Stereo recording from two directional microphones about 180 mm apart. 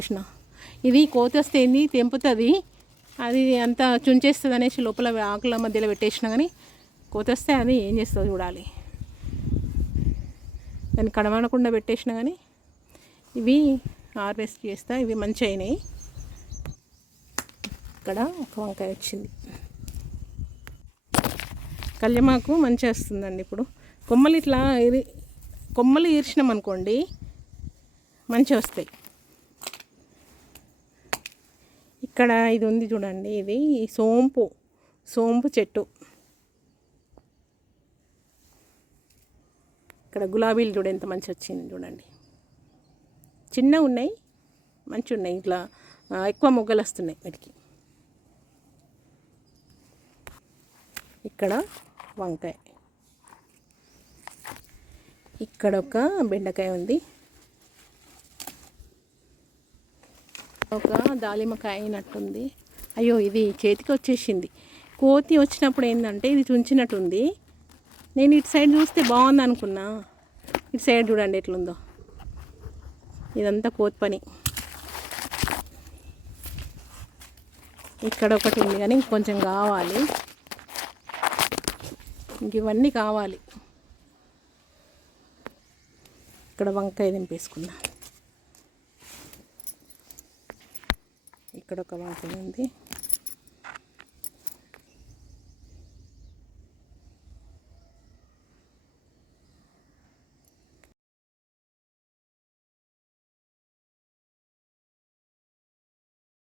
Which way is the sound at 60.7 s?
5° right (ahead or behind).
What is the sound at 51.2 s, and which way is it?
Speech, 10° right (ahead or behind).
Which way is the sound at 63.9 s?
5° right (ahead or behind).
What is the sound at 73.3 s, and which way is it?
Speech, 5° right (ahead or behind).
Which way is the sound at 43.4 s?
10° right (ahead or behind).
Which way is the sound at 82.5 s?
10° right (ahead or behind).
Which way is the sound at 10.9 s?
5° right (ahead or behind).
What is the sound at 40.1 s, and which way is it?
Speech, 10° right (ahead or behind).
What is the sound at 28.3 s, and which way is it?
Speech, centre (ahead or behind).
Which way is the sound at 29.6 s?
35° left (ahead or behind).